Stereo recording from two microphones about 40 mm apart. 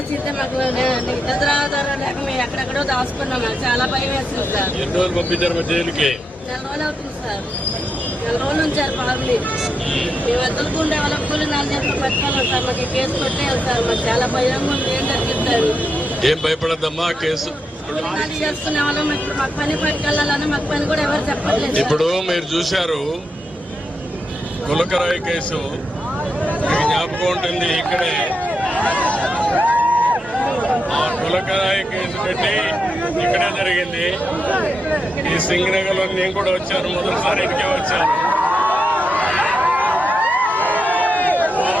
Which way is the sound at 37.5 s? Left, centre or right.
Right.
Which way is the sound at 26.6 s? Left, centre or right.
Left.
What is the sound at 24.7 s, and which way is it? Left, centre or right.
Speech, centre.